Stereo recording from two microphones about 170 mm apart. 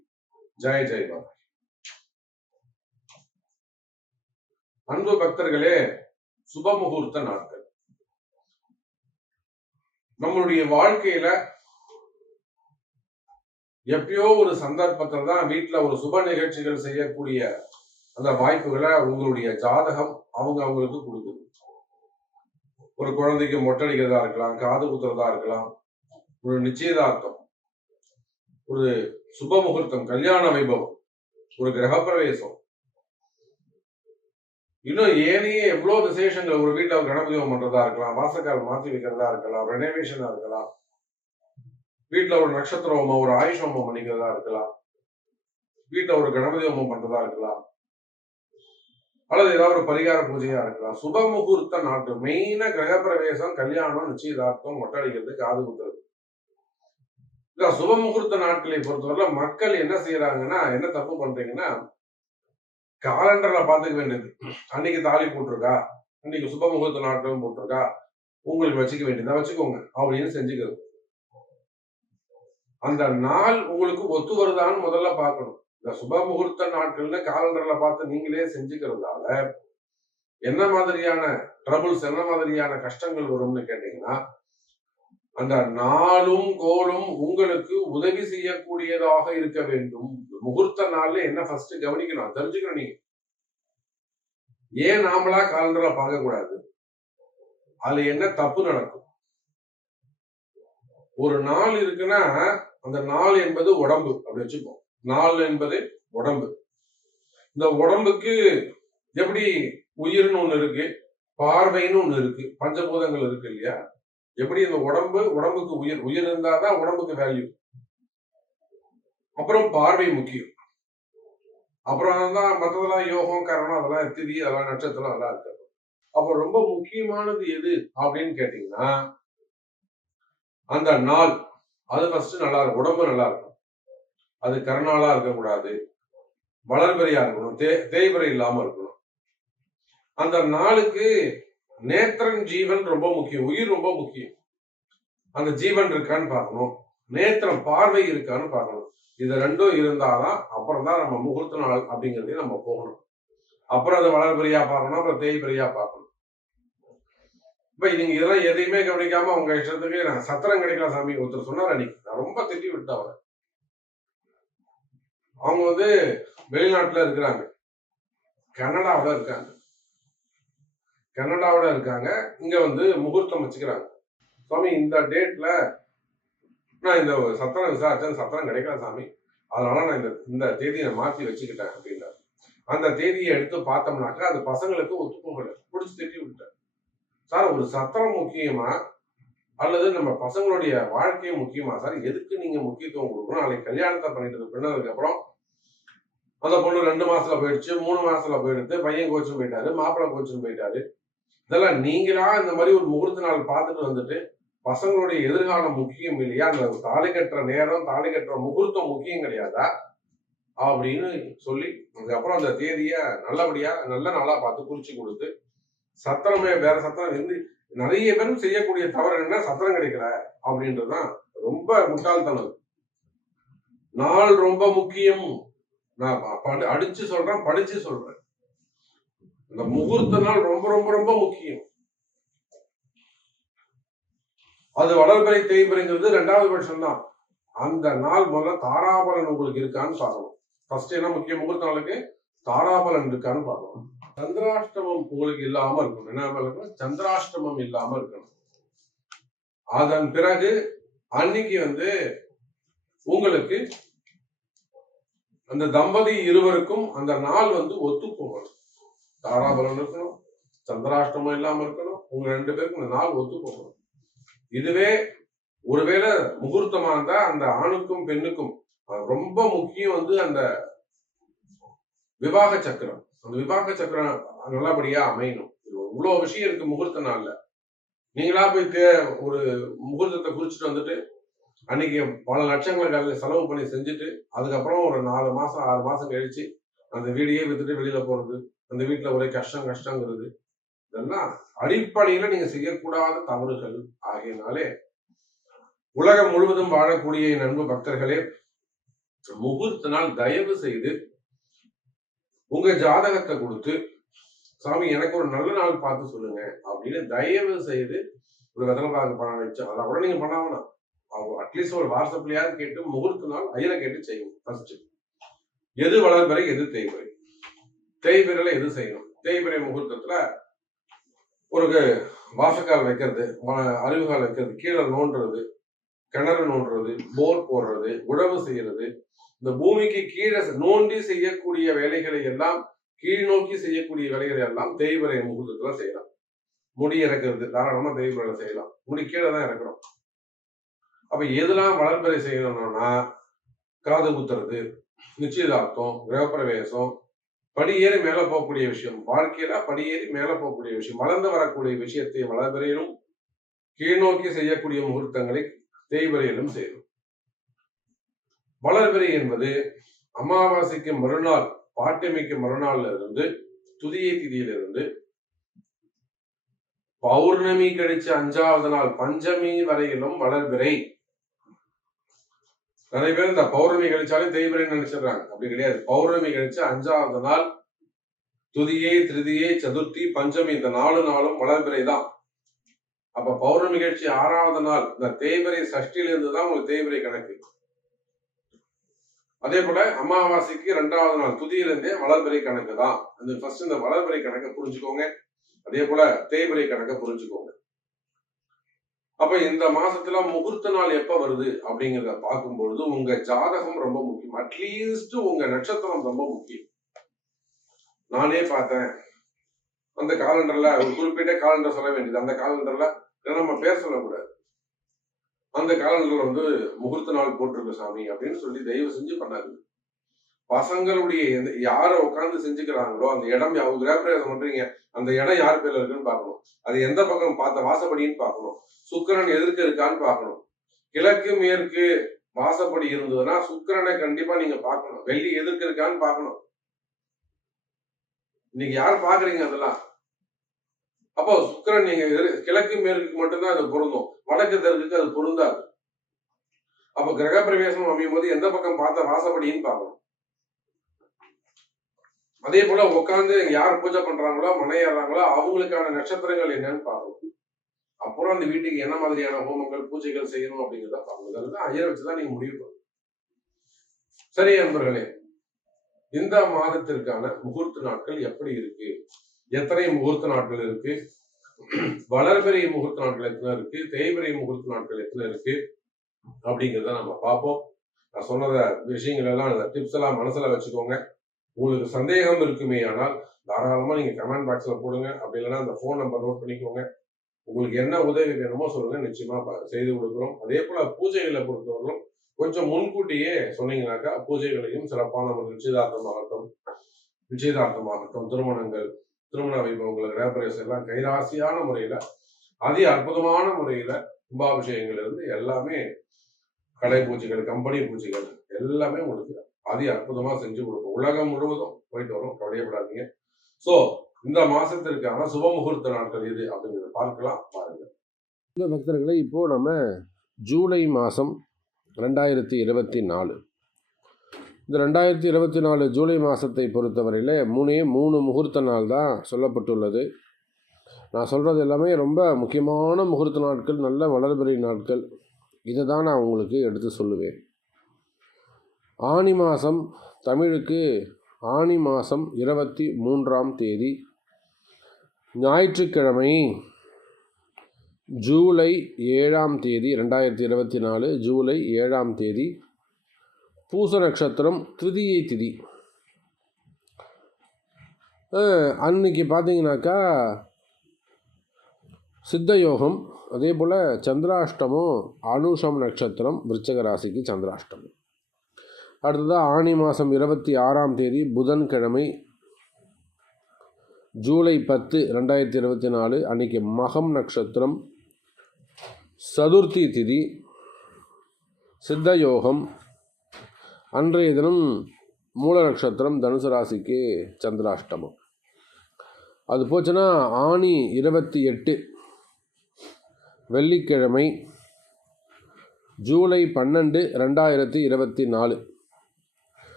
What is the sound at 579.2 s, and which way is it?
Speech, 20° left (ahead or behind).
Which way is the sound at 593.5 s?
25° left (ahead or behind).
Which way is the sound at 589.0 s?
20° left (ahead or behind).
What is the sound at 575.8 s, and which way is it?
Speech, 25° left (ahead or behind).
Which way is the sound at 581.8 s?
25° left (ahead or behind).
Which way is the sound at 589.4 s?
25° left (ahead or behind).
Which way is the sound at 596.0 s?
25° left (ahead or behind).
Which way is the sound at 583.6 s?
25° left (ahead or behind).